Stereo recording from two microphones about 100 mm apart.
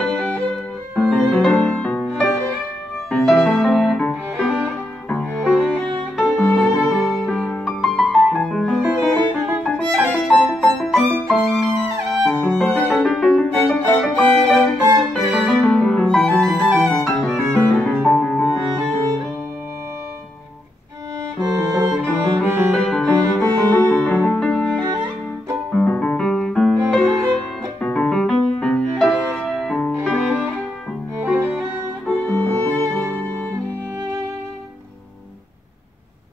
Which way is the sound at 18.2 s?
5° left (ahead or behind).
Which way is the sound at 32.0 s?
20° left (ahead or behind).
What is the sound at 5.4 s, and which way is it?
Music, 5° left (ahead or behind).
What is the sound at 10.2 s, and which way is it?
Music, 5° left (ahead or behind).